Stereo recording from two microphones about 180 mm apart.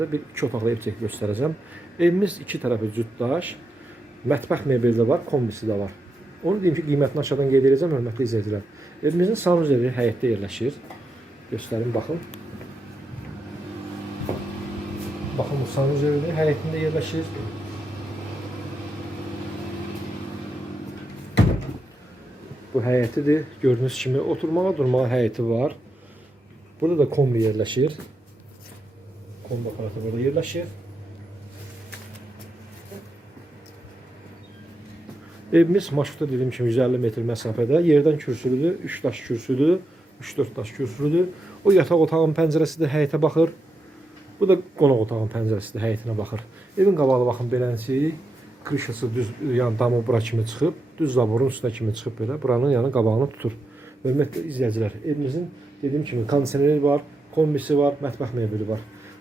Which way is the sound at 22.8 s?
15° left (ahead or behind).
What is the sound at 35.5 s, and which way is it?
Speech, 5° right (ahead or behind).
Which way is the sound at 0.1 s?
15° right (ahead or behind).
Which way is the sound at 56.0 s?
20° right (ahead or behind).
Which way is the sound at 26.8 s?
10° right (ahead or behind).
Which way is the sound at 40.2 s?
Centre (ahead or behind).